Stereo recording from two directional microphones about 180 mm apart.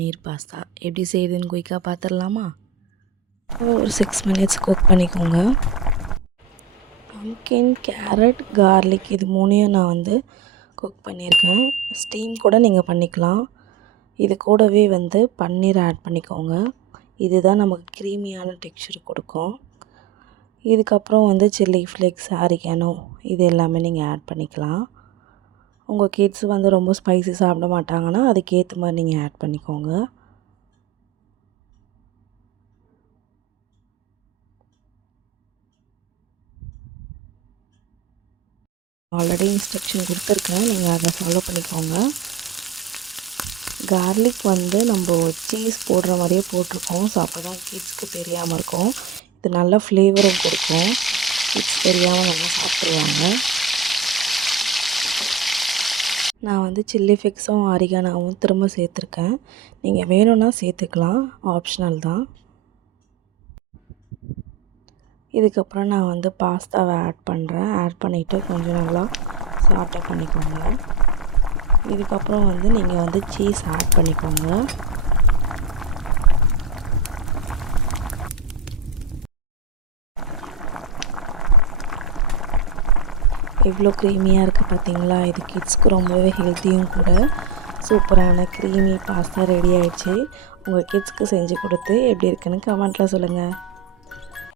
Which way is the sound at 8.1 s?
50° right (ahead or behind).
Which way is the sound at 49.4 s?
50° right (ahead or behind).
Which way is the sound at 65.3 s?
50° right (ahead or behind).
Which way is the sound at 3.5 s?
Centre (ahead or behind).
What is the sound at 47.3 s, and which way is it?
Speech, centre (ahead or behind).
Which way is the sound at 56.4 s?
55° right (ahead or behind).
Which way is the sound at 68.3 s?
Centre (ahead or behind).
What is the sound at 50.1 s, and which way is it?
Frying, centre (ahead or behind).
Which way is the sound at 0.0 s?
50° right (ahead or behind).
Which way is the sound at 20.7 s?
50° right (ahead or behind).